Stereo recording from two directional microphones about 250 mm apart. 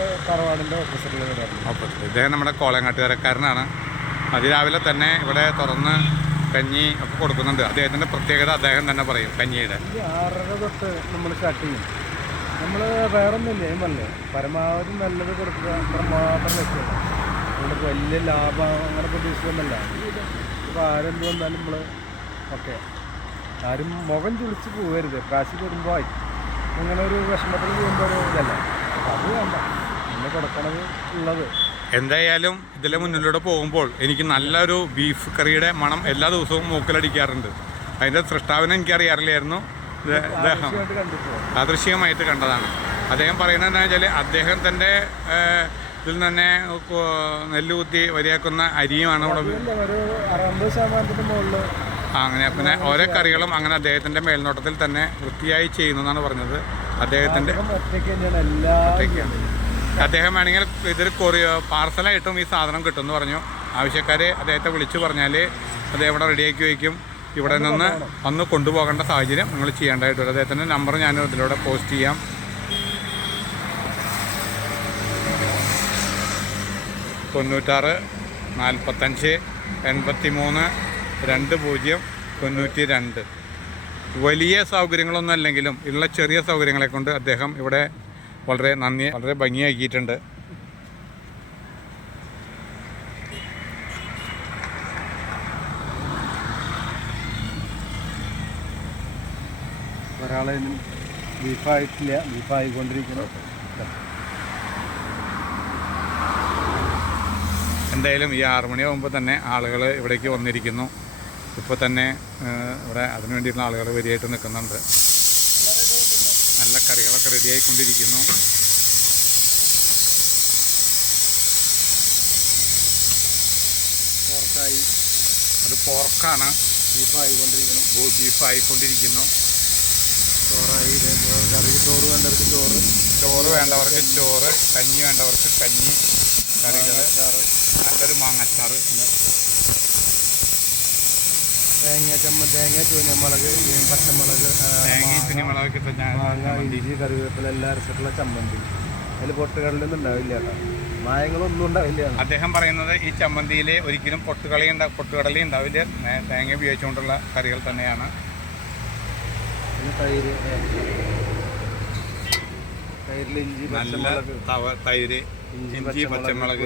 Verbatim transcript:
Opposite. ഇദ്ദേഹം നമ്മുടെ കോളങ്ങാട്ടുകാരക്കാരനാണ്. അതിരാവിലെ തന്നെ ഇവിടെ തുറന്ന് കഞ്ഞി ഒക്കെ കൊടുക്കുന്നുണ്ട്. അദ്ദേഹത്തിൻ്റെ പ്രത്യേകത അദ്ദേഹം തന്നെ പറയും. കഞ്ഞിയുടെ ആറര തൊട്ട് നമ്മൾ സ്റ്റാർട്ട് ചെയ്യും. നമ്മൾ വേറെ ഒന്നുമില്ല ഏമല്ലേ, പരമാവധി നല്ലത് കൊടുക്കുക, അത്ര മാത്രം ലക്ഷ്യം. നമ്മളിപ്പോൾ വലിയ ലാഭം അങ്ങനെ പ്രതീക്ഷിക്കുന്നല്ല. ഇപ്പോൾ ആരെന്ത് വന്നാലും നമ്മൾ ഓക്കെ, ആരും മുഖം ചുളിച്ച് പോകരുത്. കാശ് തരുമ്പോൾ അങ്ങനെ ഒരു വിഷമത്തിൽ ചെയ്യുമ്പോൾ ഒരു ഇതല്ല, അത് വേണ്ട. നമ്മൾ കൊടുക്കണത് ഉള്ളത്. എന്തായാലും ഇതിലെ മുന്നിലൂടെ പോകുമ്പോൾ എനിക്ക് നല്ലൊരു ബീഫ് കറിയുടെ മണം എല്ലാ ദിവസവും മൂക്കിലടിക്കാറുണ്ട്. അതിൻ്റെ സൃഷ്ടാവിനെ എനിക്കറിയാറില്ലായിരുന്നു. അദൃശ്യമായിട്ട് കണ്ടതാണ്. അദ്ദേഹം പറയുന്നത് എന്താണെന്ന് വെച്ചാൽ അദ്ദേഹം തൻ്റെ ഇതിൽ തന്നെ നെല്ല് കുത്തി വരിയാക്കുന്ന അരിയുമാണ് ഇവിടെ. അങ്ങനെ പിന്നെ ഓരോ കറികളും അങ്ങനെ അദ്ദേഹത്തിൻ്റെ മേൽനോട്ടത്തിൽ തന്നെ വൃത്തിയായി ചെയ്യുന്നതാണ് പറഞ്ഞത്. അദ്ദേഹത്തിൻ്റെ അദ്ദേഹം വേണമെങ്കിൽ ഇതിൽ കൊറിയ പാർസലായിട്ടും ഈ സാധനം കിട്ടുമെന്ന് പറഞ്ഞു. ആവശ്യക്കാരെ അദ്ദേഹത്തെ വിളിച്ചു പറഞ്ഞാൽ അദ്ദേഹം ഇവിടെ റെഡിയാക്കി വയ്ക്കും. ഇവിടെ നിന്ന് വന്ന് കൊണ്ടുപോകേണ്ട സാഹചര്യം നിങ്ങൾ ചെയ്യേണ്ടതായിട്ട് വരും. അദ്ദേഹത്തിൻ്റെ നമ്പർ ഞാൻ ഇതിലൂടെ പോസ്റ്റ് ചെയ്യാം. തൊണ്ണൂറ്റാറ് നാൽപ്പത്തഞ്ച് എൺപത്തി മൂന്ന് രണ്ട് പൂജ്യം തൊണ്ണൂറ്റി രണ്ട്. വലിയ സൗകര്യങ്ങളൊന്നും അല്ലെങ്കിലും ഉള്ള ചെറിയ സൗകര്യങ്ങളെ കൊണ്ട് അദ്ദേഹം ഇവിടെ വളരെ നന്ദി വളരെ ഭംഗിയാക്കിയിട്ടുണ്ട്. ഒരാളെ ബീഫായിട്ടില്ല, ബീഫായിക്കൊണ്ടിരിക്കണം. എന്തായാലും ഈ ആറു മണിയാകുമ്പോൾ തന്നെ ആളുകൾ ഇവിടേക്ക് വന്നിരിക്കുന്നു. ഇപ്പോൾ തന്നെ ഇവിടെ അതിനു വേണ്ടിയിട്ടുള്ള ആളുകൾ വരിയായിട്ട് നിൽക്കുന്നുണ്ട്. നല്ല കറികളൊക്കെ റെഡിയായിക്കൊണ്ടിരിക്കുന്നു. പോർക്കായി, അത് പോർക്കാണ്. ബീഫായിക്കൊണ്ടിരിക്കുന്നു. ബീഫായിക്കൊണ്ടിരിക്കുന്നു. ചോറായി, കറി ചോറ് വേണ്ടവർക്ക് ചോറ്, ചോറ് വേണ്ടവർക്ക് ചോറ്, കഞ്ഞി വേണ്ടവർക്ക് കഞ്ഞി, കറികൾ, നല്ലൊരു മാങ്ങാച്ചാറ്, തേങ്ങ ചമ്മ തേങ്ങ ചൂനമുളക്, പച്ചമുളക്, തേങ്ങ ചുനിമുളക്, മാങ്ങ, ഇഞ്ചി, കറിവേപ്പില എല്ലാം അരച്ചിട്ടുള്ള ചമ്മന്തി. അതിൽ പൊട്ടുകളിലൊന്നും ഉണ്ടാവില്ല, മായങ്ങളൊന്നും ഉണ്ടാവില്ല. അദ്ദേഹം പറയുന്നത് ഈ ചമ്മന്തിയിൽ ഒരിക്കലും പൊട്ടുകളി ഉണ്ടാ പൊട്ടുകടലി ഉണ്ടാവില്ല, തേങ്ങ ഉപയോഗിച്ചുകൊണ്ടുള്ള കറികൾ തന്നെയാണ്. തൈര്, തൈരിൽ ഇഞ്ചി, പച്ചമുളക്, തൈര്, ഇഞ്ചി, പച്ചമുളക്,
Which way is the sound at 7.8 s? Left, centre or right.
Centre.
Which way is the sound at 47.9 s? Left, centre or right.
Left.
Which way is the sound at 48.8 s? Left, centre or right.
Centre.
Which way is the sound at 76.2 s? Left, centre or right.
Centre.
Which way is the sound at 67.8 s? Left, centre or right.
Centre.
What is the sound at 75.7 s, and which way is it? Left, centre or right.
Vehicle, centre.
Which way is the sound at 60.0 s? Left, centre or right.
Centre.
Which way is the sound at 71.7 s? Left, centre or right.
Centre.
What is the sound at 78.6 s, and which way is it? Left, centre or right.
Speech, centre.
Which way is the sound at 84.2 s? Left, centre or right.
Centre.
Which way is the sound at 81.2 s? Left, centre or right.
Centre.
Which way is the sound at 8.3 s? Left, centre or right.
Centre.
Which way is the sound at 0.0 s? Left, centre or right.
Centre.